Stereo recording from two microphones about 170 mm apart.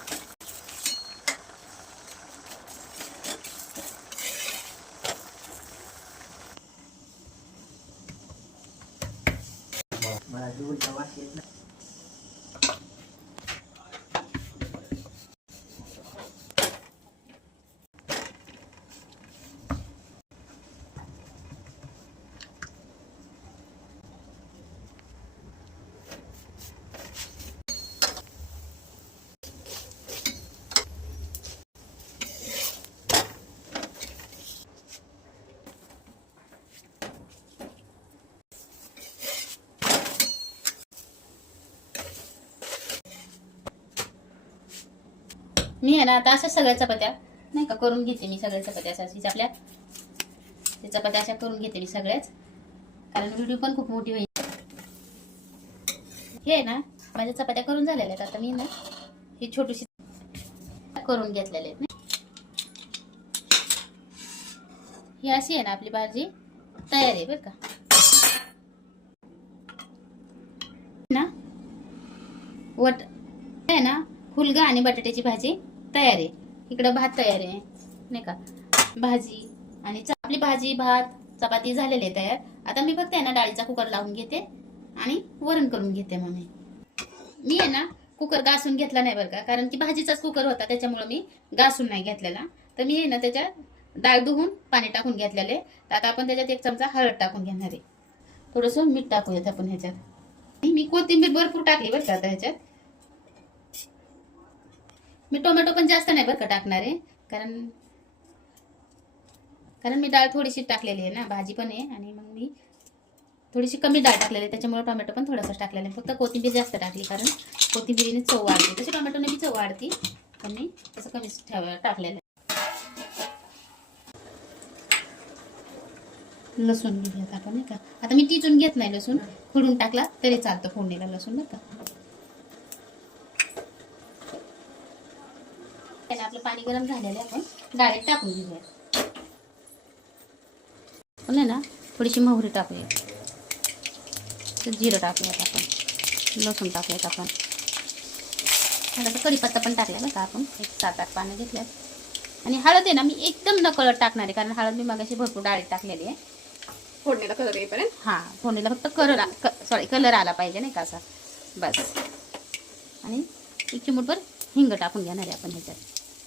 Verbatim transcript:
मला दूध वास येत नाही. मी आहे ना आता अशा सगळ्या चपात्या नाही का करून घेते. मी सगळ्या चपात्या अशाच आपल्या ते चपात्या अशा करून घेते मी सगळ्याच, कारण व्हिडिओ पण खूप मोठी होईल. हे ना माझ्या चपात्या करून झालेल्या आहेत. आता मी ना ही छोटीशी करून घेतलेले आहेत ना. ही अशी आहे ना आपली भाजी तयार आहे बरं का. ना वट आहे ना हुलगा आणि बटाट्याची भाजी तयार आहे. इकडं भात तयार आहे नाही का. भाजी आणि आपली भाजी भात चपाती झालेली आहे तयार. आता मी फक्त आहे ना डाळीचा कुकर लावून घेते आणि वरण करून घेते. मग मी मी आहे ना कुकर घासून घेतला नाही बरं का, कारण की भाजीचाच कुकर होता त्याच्यामुळे मी घासून नाही घेतलेला. तर मी आहे ना त्याच्यात डाळ धुवून पाणी टाकून घेतलेले. तर आता आपण त्याच्यात एक चमचा हळद टाकून घेणार आहे. थोडंसं मीठ टाकूयात आपण ह्याच्यात. मी कोथिंबीर भरपूर टाकली बरं का आता ह्याच्यात. मी टोमॅटो पण जास्त नाही बरं का टाकणार आहे, कारण कारण मी डाळ थोडीशी टाकलेली आहे ना, भाजी पण आहे आणि मग मी थोडीशी कमी डाळ टाकलेली आहे त्याच्यामुळे टोमॅटो पण थोडासा टाकलेला आहे. फक्त कोथिंबीर जास्त टाकली कारण कोथिंबीरीने चव वाढते. तशी टोमॅटोने बी चव वाढते पण मी तसं कमीच टाकलेलं आहे. लसूण घेऊयात आपण नाही का. आता मी टिचून घेत नाही लसूण, फोडून टाकला तरी चालतं फोडणीला लसूण बरं का. आपलं पाणी गरम झालेलं आहे, आपण डाळीत टाकून घेऊया. पण आहे ना थोडीशी मोहरी टाकूया, जिरं टाकूयात आपण, लसूण टाकूयात आपण, थोडासा कढीपत्ता पण टाकला बरं का आपण. एक सात आठ पानं घेतल्यात. आणि हळद आहे ना मी एकदम नकळत टाकणार आहे, कारण हळद मी मगाशी भरपूर डाळीत टाकलेली आहे. फोडणीला कलर येईपर्यंत. हां फोडणीला फक्त कलर सॉरी कलर आला पाहिजे नाही का असा बस. आणि एक चिमूटभर हिंग टाकून घेणार आहे आपण ह्याच्यात.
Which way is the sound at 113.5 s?
50° left (ahead or behind).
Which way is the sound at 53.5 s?
55° left (ahead or behind).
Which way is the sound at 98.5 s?
50° left (ahead or behind).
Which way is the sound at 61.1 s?
25° left (ahead or behind).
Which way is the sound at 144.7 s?
5° right (ahead or behind).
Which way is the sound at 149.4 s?
15° right (ahead or behind).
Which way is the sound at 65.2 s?
30° left (ahead or behind).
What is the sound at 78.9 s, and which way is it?
A woman's voice, 45° left (ahead or behind).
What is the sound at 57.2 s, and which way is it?
A woman's voice, 45° left (ahead or behind).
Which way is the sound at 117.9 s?
40° left (ahead or behind).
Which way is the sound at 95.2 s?
50° left (ahead or behind).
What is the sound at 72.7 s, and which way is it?
A woman's voice, 45° left (ahead or behind).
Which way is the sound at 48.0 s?
30° left (ahead or behind).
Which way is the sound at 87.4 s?
50° left (ahead or behind).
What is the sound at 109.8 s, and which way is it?
Speech, 55° left (ahead or behind).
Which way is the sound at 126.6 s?
45° left (ahead or behind).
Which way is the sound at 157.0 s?
20° right (ahead or behind).